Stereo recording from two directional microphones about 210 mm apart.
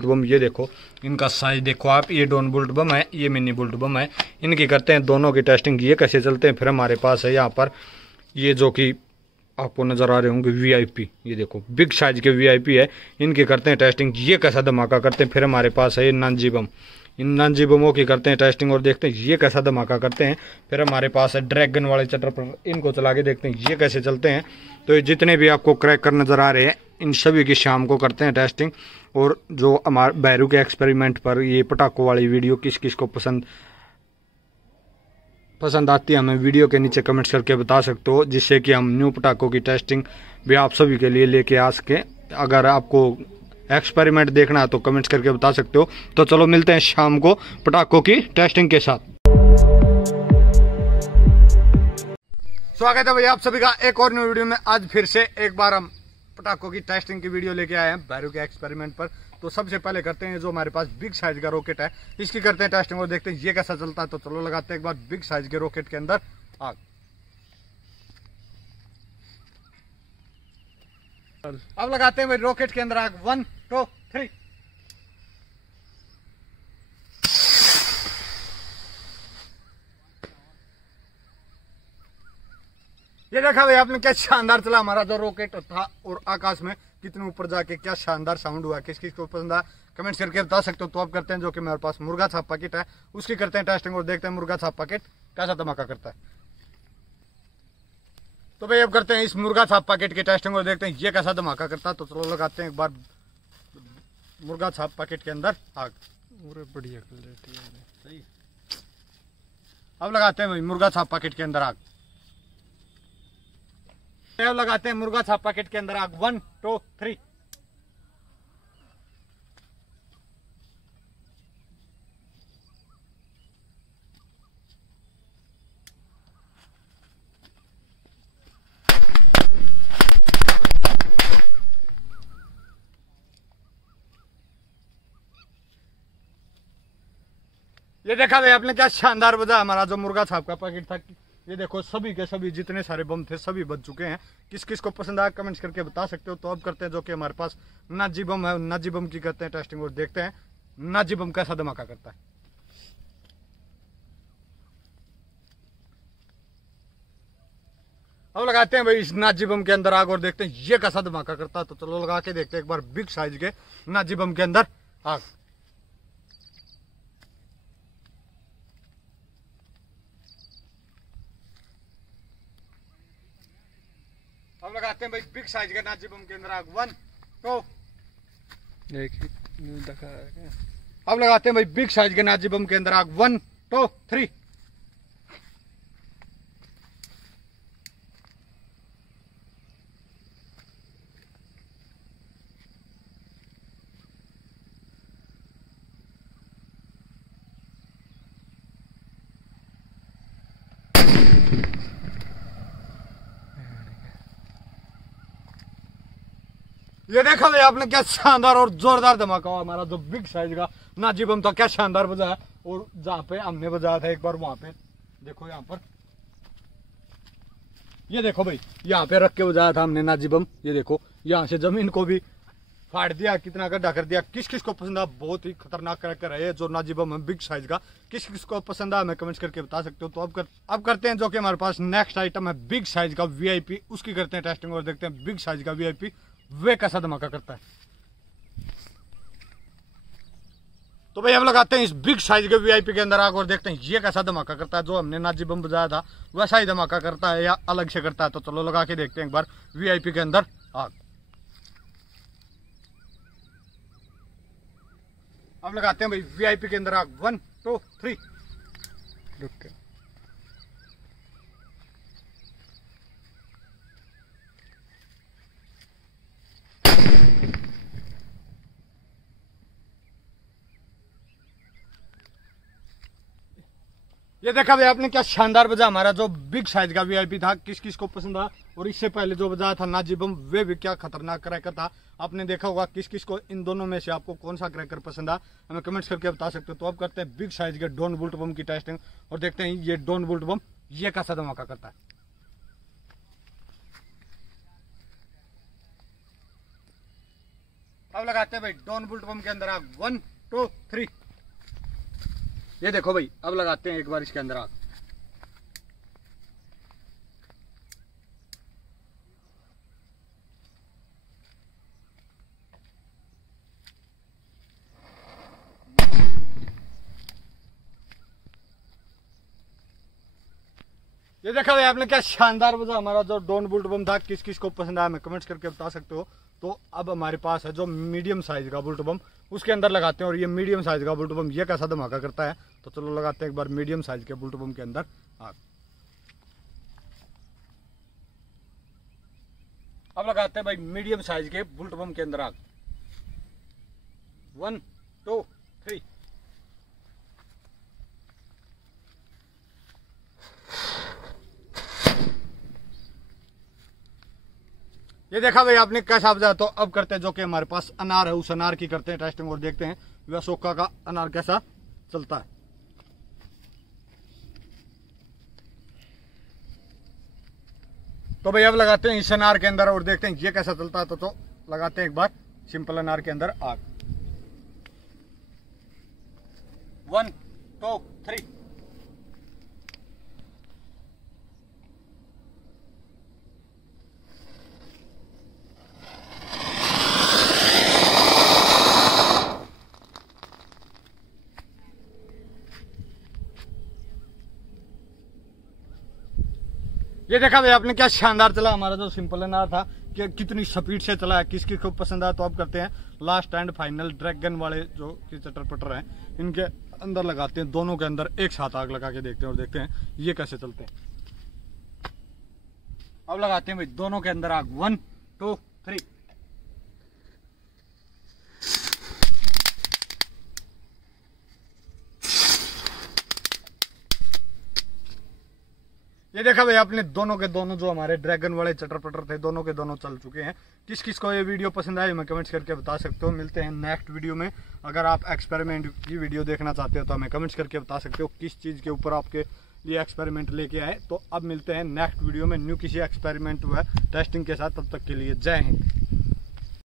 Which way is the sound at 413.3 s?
5° left (ahead or behind).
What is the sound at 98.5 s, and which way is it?
A man's voice, 5° right (ahead or behind).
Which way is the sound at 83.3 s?
15° right (ahead or behind).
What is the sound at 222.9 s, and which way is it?
Speech, 5° right (ahead or behind).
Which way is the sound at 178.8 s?
5° left (ahead or behind).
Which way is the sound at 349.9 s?
5° right (ahead or behind).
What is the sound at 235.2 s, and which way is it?
A man's voice, centre (ahead or behind).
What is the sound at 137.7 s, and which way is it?
A man's voice, centre (ahead or behind).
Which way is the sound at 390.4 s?
15° left (ahead or behind).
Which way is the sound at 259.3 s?
Centre (ahead or behind).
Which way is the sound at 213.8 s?
10° left (ahead or behind).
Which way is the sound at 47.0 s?
Centre (ahead or behind).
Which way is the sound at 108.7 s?
Centre (ahead or behind).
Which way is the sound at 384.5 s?
Centre (ahead or behind).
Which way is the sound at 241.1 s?
Centre (ahead or behind).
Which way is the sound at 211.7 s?
5° right (ahead or behind).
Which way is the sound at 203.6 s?
10° left (ahead or behind).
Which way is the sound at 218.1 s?
25° left (ahead or behind).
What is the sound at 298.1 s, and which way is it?
A man's voice, 5° left (ahead or behind).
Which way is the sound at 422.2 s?
5° right (ahead or behind).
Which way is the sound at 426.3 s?
Centre (ahead or behind).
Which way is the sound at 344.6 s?
Centre (ahead or behind).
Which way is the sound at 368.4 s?
5° right (ahead or behind).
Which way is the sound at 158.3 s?
5° left (ahead or behind).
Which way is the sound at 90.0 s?
Centre (ahead or behind).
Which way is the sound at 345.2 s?
5° right (ahead or behind).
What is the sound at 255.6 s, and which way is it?
A man's voice, centre (ahead or behind).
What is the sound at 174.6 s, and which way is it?
A man's voice, centre (ahead or behind).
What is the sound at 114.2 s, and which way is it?
A man's voice, centre (ahead or behind).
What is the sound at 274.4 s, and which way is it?
A man's voice, 5° left (ahead or behind).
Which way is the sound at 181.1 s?
30° left (ahead or behind).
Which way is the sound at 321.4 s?
Centre (ahead or behind).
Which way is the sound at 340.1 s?
Centre (ahead or behind).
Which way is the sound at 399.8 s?
10° right (ahead or behind).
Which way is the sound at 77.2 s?
5° left (ahead or behind).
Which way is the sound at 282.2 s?
5° right (ahead or behind).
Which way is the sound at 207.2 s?
5° right (ahead or behind).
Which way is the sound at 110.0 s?
5° right (ahead or behind).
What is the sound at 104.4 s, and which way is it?
Speech, 10° right (ahead or behind).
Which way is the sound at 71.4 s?
Centre (ahead or behind).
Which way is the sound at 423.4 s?
Centre (ahead or behind).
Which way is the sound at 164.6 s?
Centre (ahead or behind).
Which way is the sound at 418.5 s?
Centre (ahead or behind).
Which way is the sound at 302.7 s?
15° left (ahead or behind).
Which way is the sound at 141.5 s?
5° right (ahead or behind).